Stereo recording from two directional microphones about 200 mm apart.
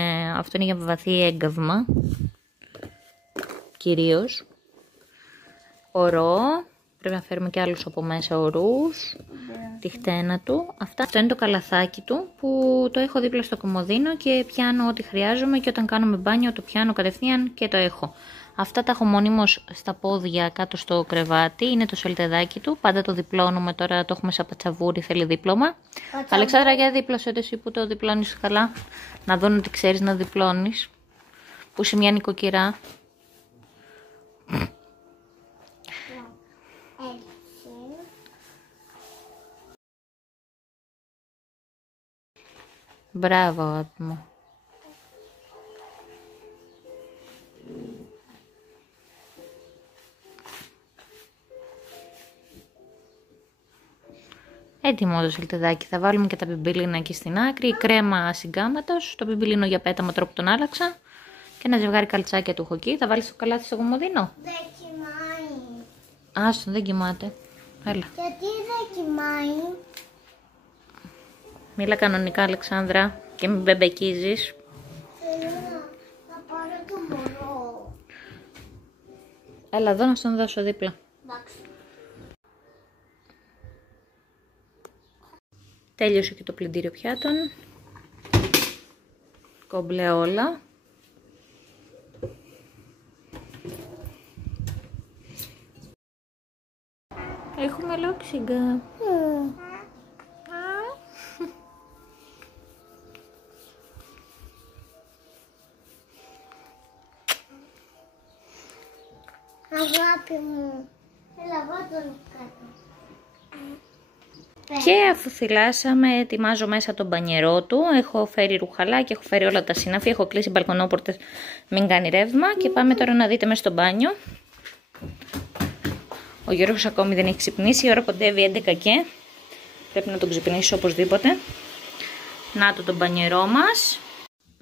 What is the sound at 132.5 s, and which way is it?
A woman's voice, 10° right (ahead or behind).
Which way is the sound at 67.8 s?
5° right (ahead or behind).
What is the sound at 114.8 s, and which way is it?
A woman's voice, 5° right (ahead or behind).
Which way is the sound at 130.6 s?
5° right (ahead or behind).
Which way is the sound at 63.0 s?
5° left (ahead or behind).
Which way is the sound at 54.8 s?
5° right (ahead or behind).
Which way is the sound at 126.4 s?
Centre (ahead or behind).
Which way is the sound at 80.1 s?
25° right (ahead or behind).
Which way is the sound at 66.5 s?
25° right (ahead or behind).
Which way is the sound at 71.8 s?
5° right (ahead or behind).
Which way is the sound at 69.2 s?
5° left (ahead or behind).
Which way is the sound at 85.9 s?
5° right (ahead or behind).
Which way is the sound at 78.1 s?
5° right (ahead or behind).